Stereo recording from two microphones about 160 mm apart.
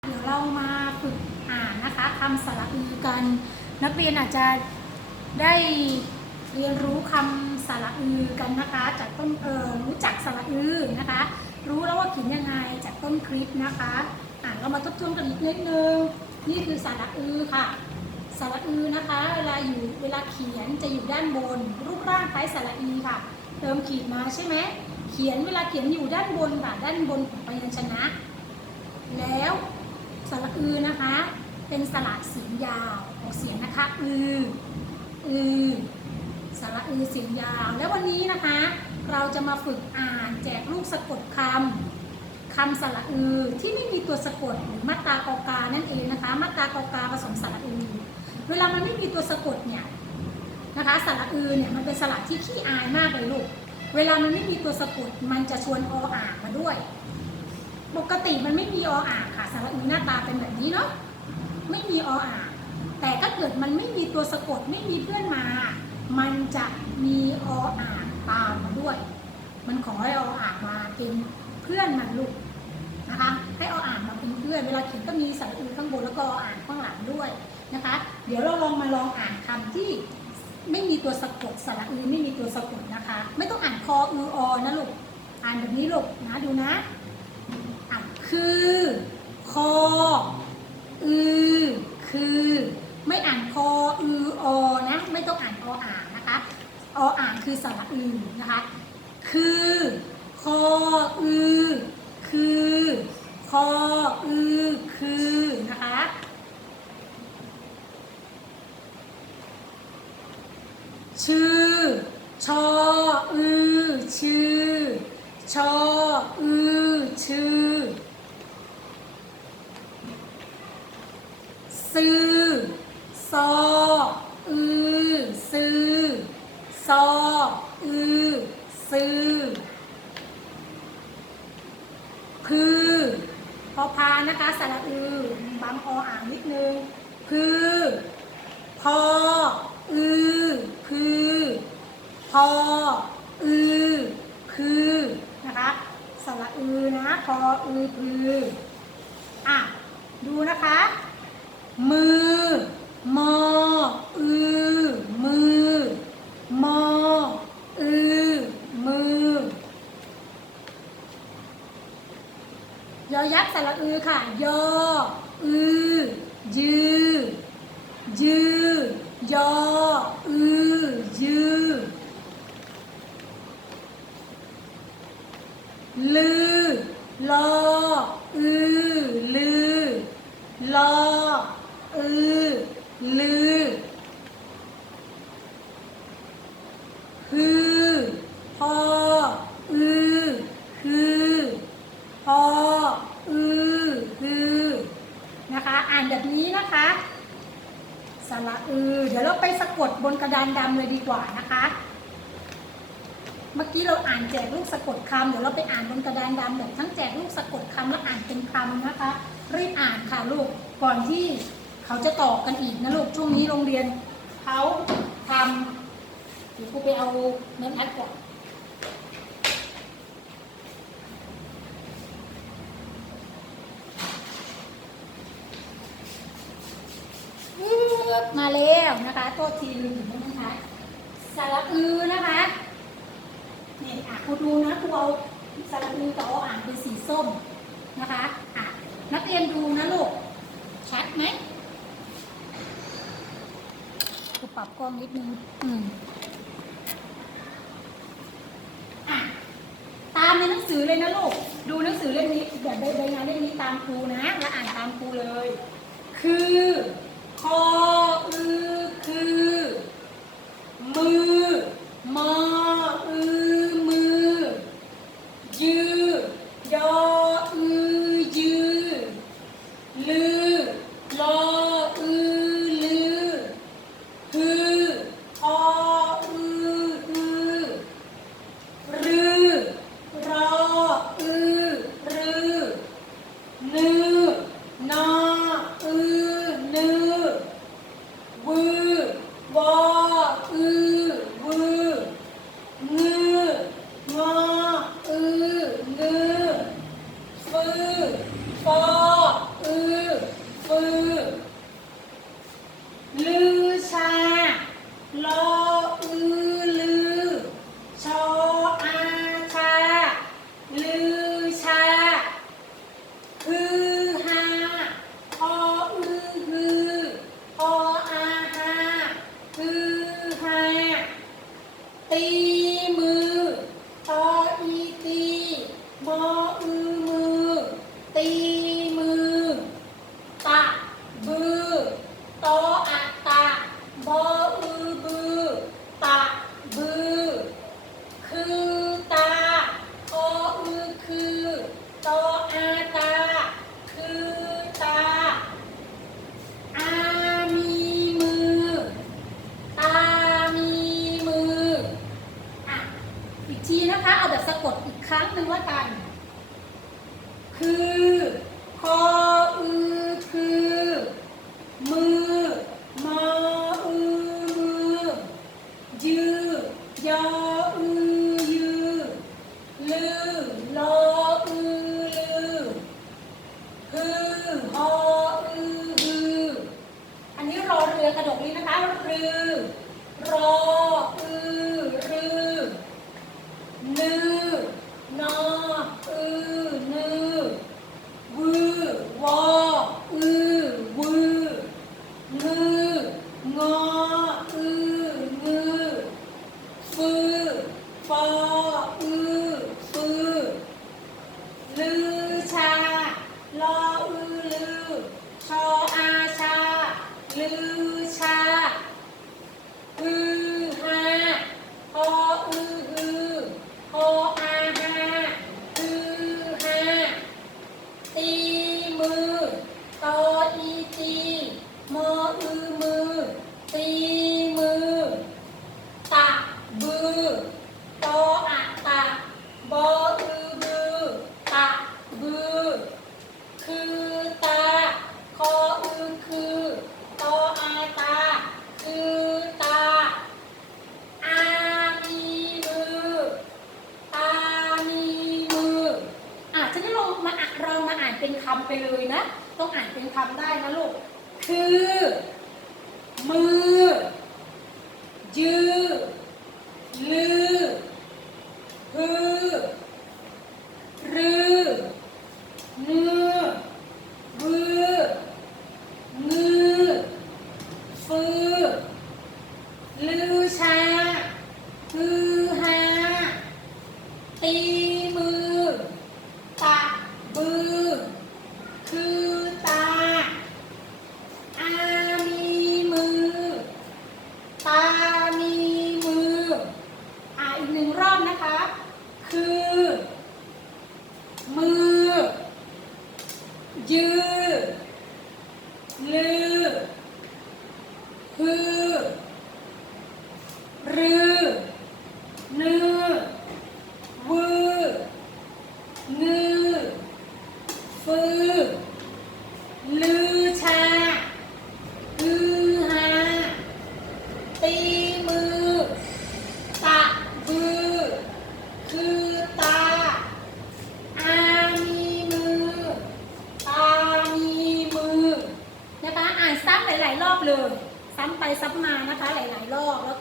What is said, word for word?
เดี๋ยวเรามาฝึกอ่านนะคะคำสระอือกันนักเรียนอาจจะได้เรียนรู้คำสระอือกันนะคะจากต้นเอ่อรู้จักสระอือนะคะรู้แล้วว่าเขียนยังไงจากต้นคลิปนะคะอ่านเรามาทบทวนกันอีกนิดนึงนี่คือสระอือค่ะสระอือนะคะเวลาอยู่เวลาเขียนจะอยู่ด้านบนรูปร่างคล้ายสระอีค่ะเติมขีดมาใช่ไหมเขียนเวลาเขียนอยู่ด้านบนค่ะด้านบนของพยัญชนะแล้วสระอือนะคะเป็นสระเสียงยาวออกเสียงนะคะอืออือสระอือเสียงยาวแล้ววันนี้นะคะเราจะมาฝึกอ่านแจกลูกสะกดคำคำสระอือที่ไม่มีตัวสะกดหรือมาตรากอกานั่นเองนะคะมาตรากอกาผสมสระอือเวลามันไม่มีตัวสะกดเนี่ยนะคะสระอือเนี่ยมันเป็นสระที่ขี้อายมากเลยลูกเวลามันไม่มีตัวสะกดมันจะชวนออ่างมาด้วยปกติมันไม่มีออ่างค่ะสระอือหน้าตาเป็นแบบนี้เนาะไม่มีออ่างแต่ถ้าเกิดมันไม่มีตัวสะกดไม่มีเพื่อนมามันจะมีออ่างตามมาด้วยมันขอให้ออ่างมาเป็นเพื่อนมันลูกนะคะให้ออ่างมาเป็นเพื่อนเวลาเขียนก็มีสระอือข้างบนแล้วก็ออ่างข้างหลังด้วยนะคะเดี๋ยวเราลองมาลองอ่านคำที่ไม่มีตัวสะกดสระอือไม่มีตัวสะกดนะคะไม่ต้องอ่านคออืออนะลูกอ่านแบบนี้ลูกนะดูนะอ่านคือคออือคือไม่อ่านคออืออนะไม่ต้องอ่านออ่างนะคะออ่างคือสระอือนะคะคือคออือคือคออือคือนะคะชื่อชออือชื่อชออือชื่อซื้อซออือซื้อซออือซื้อคือพอพานะคะสระอือบางออ่างนิดนึงคือพออือคือพออือคือนะคะสระอือนะพออือคืออ่ะดูนะคะมือมออือมือมออือมือยอยักษ์สระอือค่ะยออือยือยือยออือยือลือลออือลือลออือลือฮือพออือฮือพออือฮือนะคะอ่านแบบนี้นะคะสระอือเดี๋ยวเราไปสะกดบนกระดานดำเลยดีกว่านะคะเมื่อกี้เราอ่านแจกลูกสะกดคำเดี๋ยวเราไปอ่านบนกระดานดำแบบทั้งแจกลูกสะกดคำและอ่านเป็นคำนะคะรีบอ่านค่ะลูกก่อนที่เขาจะตอบกันอีกนะลูกช่วงนี้โรงเรียนเขาทำเดี๋ยวกูไปเอาเมมแอดก่อนมาแล้วนะคะโทษทีลืมถึงนะคะสระอือนะคะนี่อ่ะครูดูนะครูเอาสระอือกับออ่างเป็นสีส้มนะคะอ่ะนักเรียนดูนะลูกชัดไหมครูปรับกล้องนิดนึงอืมอ่ะตามในหนังสือเลยนะลูกดูหนังสือเล่มนี้แบบใบงานเล่มนี้ตามครูนะและอ่านตามครูเลยคือคออือคือมือมออือมือยือยออือยือลือลออือลือ 흐, 어, 으, 으, 르, 러, 으, 르, 느, 나, 으, 느, 우, 와, 으, 우, 느, 마, 으, 느, 프, 파, 으, 프, 르, 사, 러, 으, 르, 저, 아, 차, 르, 차, 흐, 하, 어, 으, 흐, 어, 아, 하, 흐, 하, 띠, 무, 어, 이, 띠, 머, 으, 무, 띠, 무, 따, 부, 떠, 아, 따, 버, 으, 부, 따, 부, 크, 따, 어, 으, 크, 떠, 아, 따, 크, 따, 아, 미, 무, 따, 미, 무 อ่ะอีกทีนะคะเอาแบบสะกดอีกครั้งหนึ่งแล้วกันคือคออือคือมือมออือมือยือยออือยือลือลออือลือฮือฮออือฮืออันนี้รอเรือกระดกนี้นะคะรือรออือรือนือนออือนือวือวออือวืองืองออืองือฟือฟออือฟือลือชาลออือลือชออาชาลือชาฮือฮาฮออือฮือฮออาฮาฮือฮาตีมือตออีตีมออือมือตีมือตะบือตออะตะบออือบือตะบือคือตาคออือคือตออาตาคือตาอามีมือตามีมืออ่ะฉันจะลองมาเรามาอ่านเป็นคำไปเลยนะต้องอ่านเป็นคำได้นะลูกคือมือยือลือฮือรือเนื้อวืองือฟือลือชาฮือฮาตีมือตะบือคือตาอามีมือตามีมืออ่ะอีกหนึ่งรอบนะคะคือมือยือลือฮือรือเนื้อวืองือฟือลือชาฮือฮาตีมือตะบือคือตาอามีมือตามีมือนะคะอ่านซ้ำหลายๆรอบเลยซ้ำไปซ้ำมานะคะหลายๆรอบแล้ว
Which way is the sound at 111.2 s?
20° left (ahead or behind).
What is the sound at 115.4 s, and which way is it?
Speech, 20° left (ahead or behind).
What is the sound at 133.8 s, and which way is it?
A woman's voice, 15° left (ahead or behind).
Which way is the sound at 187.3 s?
20° left (ahead or behind).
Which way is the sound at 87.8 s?
20° left (ahead or behind).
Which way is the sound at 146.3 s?
15° left (ahead or behind).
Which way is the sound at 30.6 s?
20° left (ahead or behind).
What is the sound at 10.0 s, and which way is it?
A woman's voice, 15° left (ahead or behind).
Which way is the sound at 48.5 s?
20° left (ahead or behind).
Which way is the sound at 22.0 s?
20° left (ahead or behind).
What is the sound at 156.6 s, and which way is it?
Female singing, 15° left (ahead or behind).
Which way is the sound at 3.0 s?
20° left (ahead or behind).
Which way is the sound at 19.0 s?
20° left (ahead or behind).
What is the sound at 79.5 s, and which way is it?
Speech, 20° left (ahead or behind).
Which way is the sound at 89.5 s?
15° left (ahead or behind).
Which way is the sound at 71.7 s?
15° left (ahead or behind).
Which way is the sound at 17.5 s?
20° left (ahead or behind).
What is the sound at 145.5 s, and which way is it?
A woman's voice, 15° left (ahead or behind).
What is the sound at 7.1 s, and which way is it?
A woman's voice, 15° left (ahead or behind).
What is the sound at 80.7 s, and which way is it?
A woman's voice, 20° left (ahead or behind).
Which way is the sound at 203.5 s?
15° left (ahead or behind).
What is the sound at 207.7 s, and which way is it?
A woman's voice, 20° left (ahead or behind).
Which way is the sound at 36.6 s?
20° left (ahead or behind).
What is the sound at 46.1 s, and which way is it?
A woman's voice, 15° left (ahead or behind).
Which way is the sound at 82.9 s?
20° left (ahead or behind).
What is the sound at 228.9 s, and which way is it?
A woman's voice, 15° left (ahead or behind).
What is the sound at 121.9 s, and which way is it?
Speech, 15° left (ahead or behind).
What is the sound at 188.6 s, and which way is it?
Child singing, 15° left (ahead or behind).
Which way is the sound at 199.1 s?
15° left (ahead or behind).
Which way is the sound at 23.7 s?
25° left (ahead or behind).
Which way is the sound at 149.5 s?
15° left (ahead or behind).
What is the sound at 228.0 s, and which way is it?
Child singing, 30° left (ahead or behind).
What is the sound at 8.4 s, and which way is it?
A woman's voice, 15° left (ahead or behind).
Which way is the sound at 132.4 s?
20° left (ahead or behind).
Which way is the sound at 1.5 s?
15° left (ahead or behind).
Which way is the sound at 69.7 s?
20° left (ahead or behind).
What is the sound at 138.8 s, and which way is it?
Female singing, 15° left (ahead or behind).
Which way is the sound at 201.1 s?
15° left (ahead or behind).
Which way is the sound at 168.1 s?
15° left (ahead or behind).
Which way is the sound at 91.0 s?
20° left (ahead or behind).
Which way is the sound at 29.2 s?
20° left (ahead or behind).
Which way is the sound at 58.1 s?
20° left (ahead or behind).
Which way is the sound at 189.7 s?
15° left (ahead or behind).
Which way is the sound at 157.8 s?
15° left (ahead or behind).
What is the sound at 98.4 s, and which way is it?
Female singing, 20° left (ahead or behind).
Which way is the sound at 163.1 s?
20° left (ahead or behind).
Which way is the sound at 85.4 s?
15° left (ahead or behind).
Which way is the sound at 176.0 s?
20° left (ahead or behind).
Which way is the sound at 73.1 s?
15° left (ahead or behind).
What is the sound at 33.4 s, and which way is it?
A woman's voice, 20° left (ahead or behind).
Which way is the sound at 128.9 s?
15° left (ahead or behind).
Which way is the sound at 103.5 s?
15° left (ahead or behind).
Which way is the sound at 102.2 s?
15° left (ahead or behind).